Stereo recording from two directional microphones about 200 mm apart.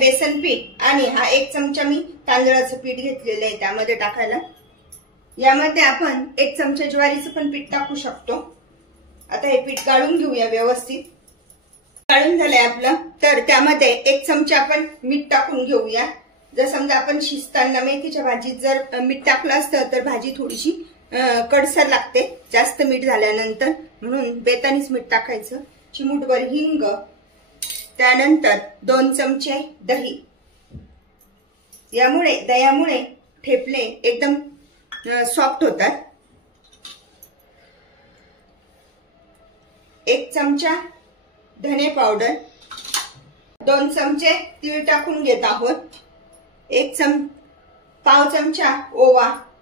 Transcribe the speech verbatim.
बेसन पीठ आणि हा एक चमचा मी तांदळाचं पीठ घेतलेलं आहे त्यामध्ये टाकायला। यामध्ये आपण एक चमचा ज्वारीचं पण पीठ टाकू शकतो। आता हे पीठ गाळून घेऊया व्यवस्थित। गाळून झालंय आपलं, तर त्यामध्ये एक चमचा आपण मीठ टाकून घेऊया। जर समजा आपण शिजताना मेथीच्या भाजीत जर मीठ टाकलं असतं तर भाजी थोडीशी कडसर लागते जास्त मीठ झाल्यानंतर, म्हणून बेतानीच मीठ टाकायचं। चिमूटभर हिंग, त्यानंतर दोन चमचे दही। यामुळे दह्यामुळे ठेपले एकदम सॉफ्ट होतात। एक चमचा धने पावडर, दोन चमचे तीळ टाकून घेत आहोत, एक चम पाव चमचा ओवा,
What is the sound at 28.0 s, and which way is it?
A woman's voice, 60° right (ahead or behind).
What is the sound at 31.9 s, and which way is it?
A woman's voice, 55° right (ahead or behind).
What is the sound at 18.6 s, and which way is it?
A woman's voice, 50° right (ahead or behind).